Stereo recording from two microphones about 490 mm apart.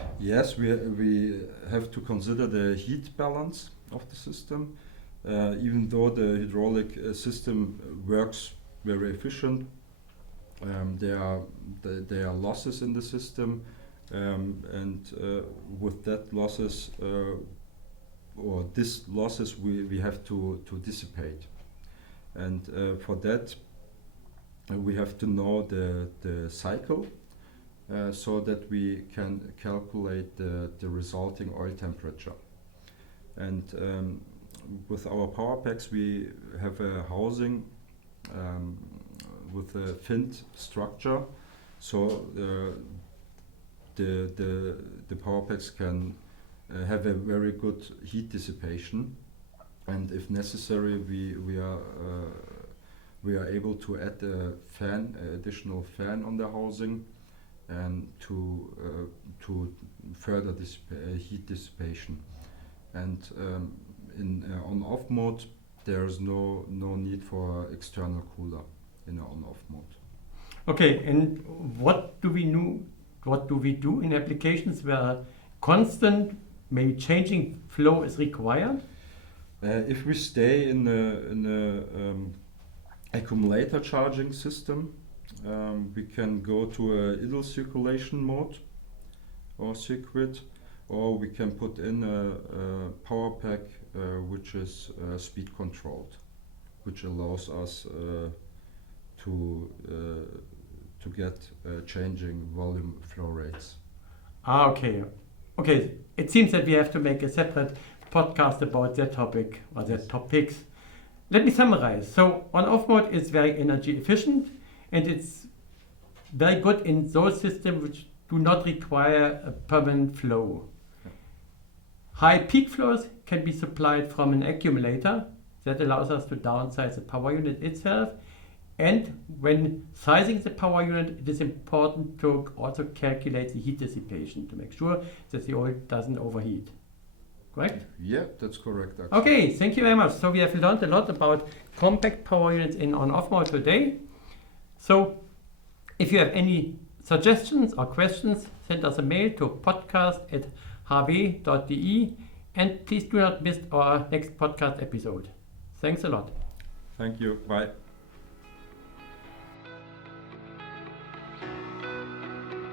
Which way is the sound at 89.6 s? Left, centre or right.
Right.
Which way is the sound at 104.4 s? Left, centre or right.
Left.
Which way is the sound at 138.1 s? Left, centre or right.
Right.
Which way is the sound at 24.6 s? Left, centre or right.
Right.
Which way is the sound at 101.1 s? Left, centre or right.
Right.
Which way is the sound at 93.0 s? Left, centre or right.
Right.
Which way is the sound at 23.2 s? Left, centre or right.
Right.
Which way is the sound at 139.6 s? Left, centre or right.
Left.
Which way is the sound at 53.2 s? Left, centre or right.
Right.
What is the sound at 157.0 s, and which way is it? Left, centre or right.
Speech, right.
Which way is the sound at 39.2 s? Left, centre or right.
Right.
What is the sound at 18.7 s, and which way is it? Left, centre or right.
A man's voice, right.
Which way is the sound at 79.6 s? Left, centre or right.
Right.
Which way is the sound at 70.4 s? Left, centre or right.
Left.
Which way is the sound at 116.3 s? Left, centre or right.
Left.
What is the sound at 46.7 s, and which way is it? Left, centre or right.
Speech, right.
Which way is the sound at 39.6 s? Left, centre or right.
Right.